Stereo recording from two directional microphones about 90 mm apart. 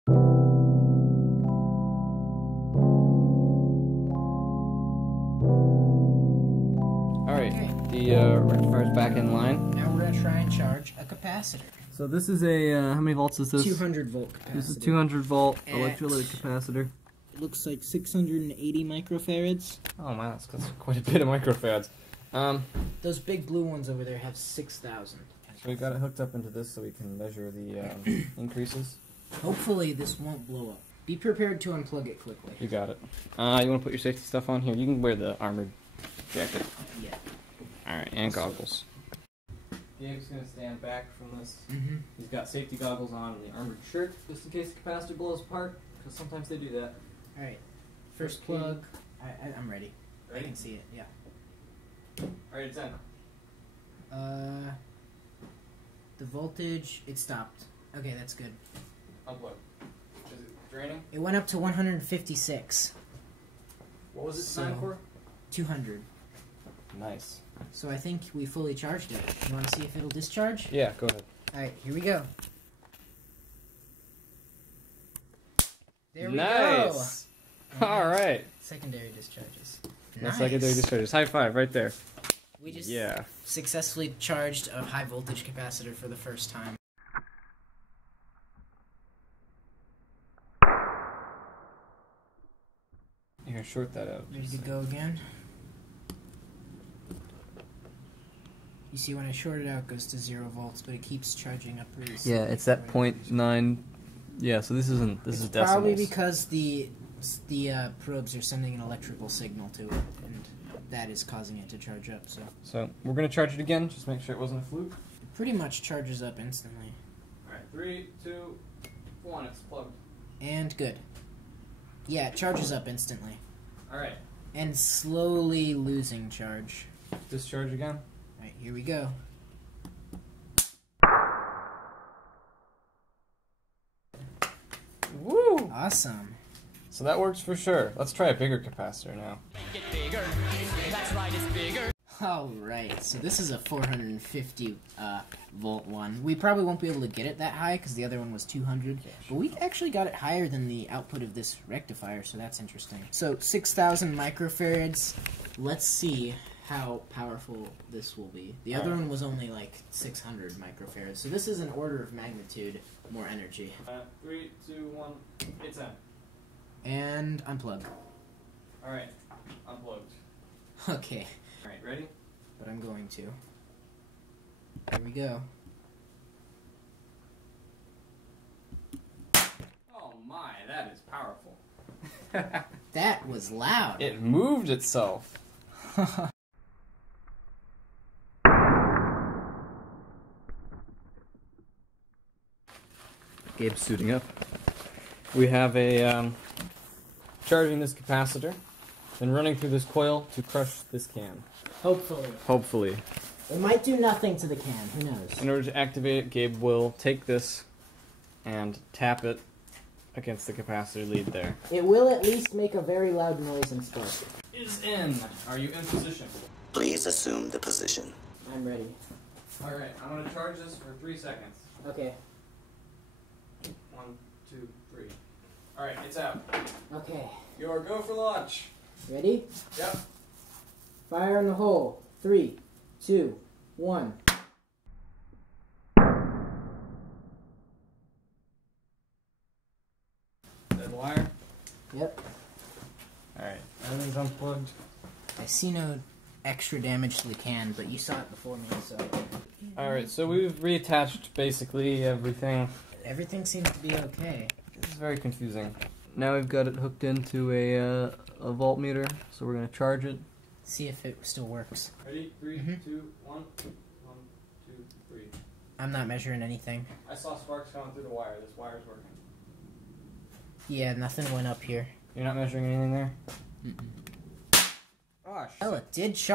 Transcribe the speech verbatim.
Alright, the uh, rectifier is back in line. Now we're going to try and charge a capacitor. So this is a, uh, how many volts is this? two hundred volt capacitor. This is two hundred volt electrolytic capacitor. It looks like six hundred eighty microfarads. Oh man, that's, that's quite a bit of microfarads. Um, Those big blue ones over there have six thousand. So we got it hooked up into this so we can measure the um, increases. Hopefully this won't blow up. Be prepared to unplug it quickly. You got it. Uh, you want to put your safety stuff on here? You can wear the armored jacket. Yeah. Alright, and goggles. Dave's going to stand back from this. Mm-hmm. He's got safety goggles on and the armored shirt, just in case the capacitor blows apart, because sometimes they do that. Alright, first plug. I, I, I'm ready. Ready? I can see it, yeah. Alright, it's in. Uh, the voltage, it stopped. Okay, that's good. Unplug. Is it draining? It went up to one hundred fifty-six. What was it designed for? two hundred. Nice. So I think we fully charged it. You want to see if it'll discharge? Yeah, go ahead. Alright, here we go. There we nice. go. Alright. Secondary discharges. No nice. Secondary discharges. High five right there. We just yeah. successfully charged a high voltage capacitor for the first time. You're going to short that out. Ready to go again? You see, when I short it out, it goes to zero volts, but it keeps charging up really slowly. Yeah, it's at zero point nine. Yeah, so this isn't. This it's is decimals. Probably because the the uh, probes are sending an electrical signal to it, and that is causing it to charge up. So. So we're gonna charge it again. Just make sure it wasn't a fluke. It pretty much charges up instantly. All right, three, two, one. It's plugged. And good. Yeah, it charges up instantly. All right. And slowly losing charge. Discharge again. Alright, here we go. Woo! Awesome. So that works for sure. Let's try a bigger capacitor now. Make it bigger. That's right, it's bigger. Alright, so this is a four hundred fifty uh, volt one. We probably won't be able to get it that high because the other one was two hundred. But we actually got it higher than the output of this rectifier, so that's interesting. So six thousand microfarads. Let's see how powerful this will be. The other right. one was only like six hundred microfarads, so this is an order of magnitude more energy. Uh, three, two, one, it's in. And unplug. Alright, unplugged. Okay. Alright, ready? But I'm going to. Here we go. Oh my, that is powerful. That was loud. It moved itself. Gabe's suiting up. We have a um, charging this capacitor, then running through this coil to crush this can. Hopefully. Hopefully. It might do nothing to the can. Who knows? In order to activate it, Gabe will take this and tap it against the capacitor lead there. It will at least make a very loud noise and spark. Is in. Are you in position? Please assume the position. I'm ready. Alright, I'm going to charge this for three seconds. Okay. One, two, three. Alright, it's out. Okay. Your go for launch. Ready? Yep. Fire in the hole. Three, two, one. Dead wire? Yep. Alright, everything's unplugged. I see no extra damage to the can, but you saw it before me, so... Alright, so we've reattached basically everything. Everything seems to be okay. This is very confusing. Now we've got it hooked into a, uh, a voltmeter, so we're going to charge it. See if it still works. Ready? Three, mm-hmm. two, one. One, two, three. I'm not measuring anything. I saw sparks coming through the wire. This wire's working. Yeah, nothing went up here. You're not measuring anything there? Mm-mm. Oh, shit. Oh, it did charge.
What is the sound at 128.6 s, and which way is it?
Speech, 30° right (ahead or behind).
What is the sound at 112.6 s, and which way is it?
Speech, 5° left (ahead or behind).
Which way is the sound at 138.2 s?
Centre (ahead or behind).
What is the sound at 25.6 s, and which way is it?
Speech, centre (ahead or behind).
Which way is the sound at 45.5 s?
50° left (ahead or behind).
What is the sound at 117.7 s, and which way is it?
Speech, 35° right (ahead or behind).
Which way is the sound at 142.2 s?
30° right (ahead or behind).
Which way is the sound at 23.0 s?
30° right (ahead or behind).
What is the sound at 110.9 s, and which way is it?
Speech, 30° right (ahead or behind).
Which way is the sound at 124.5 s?
35° right (ahead or behind).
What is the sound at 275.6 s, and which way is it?
Speech, 30° right (ahead or behind).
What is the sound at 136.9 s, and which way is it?
Speech, centre (ahead or behind).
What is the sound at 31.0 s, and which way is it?
Speech, 35° right (ahead or behind).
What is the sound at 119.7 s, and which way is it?
Speech, 30° right (ahead or behind).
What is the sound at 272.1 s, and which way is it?
Speech, 5° left (ahead or behind).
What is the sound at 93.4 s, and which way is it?
Speech, centre (ahead or behind).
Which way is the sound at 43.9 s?
50° left (ahead or behind).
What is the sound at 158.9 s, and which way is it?
Speech, 35° right (ahead or behind).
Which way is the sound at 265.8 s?
30° right (ahead or behind).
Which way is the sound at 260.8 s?
30° right (ahead or behind).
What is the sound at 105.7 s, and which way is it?
Speech, 40° right (ahead or behind).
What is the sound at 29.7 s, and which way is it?
Speech, 35° right (ahead or behind).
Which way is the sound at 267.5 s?
25° left (ahead or behind).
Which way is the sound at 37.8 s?
5° left (ahead or behind).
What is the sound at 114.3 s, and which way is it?
Speech, 15° left (ahead or behind).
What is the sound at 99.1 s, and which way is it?
Speech, 35° right (ahead or behind).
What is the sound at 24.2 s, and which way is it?
Speech, 45° right (ahead or behind).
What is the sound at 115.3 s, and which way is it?
Speech, 35° right (ahead or behind).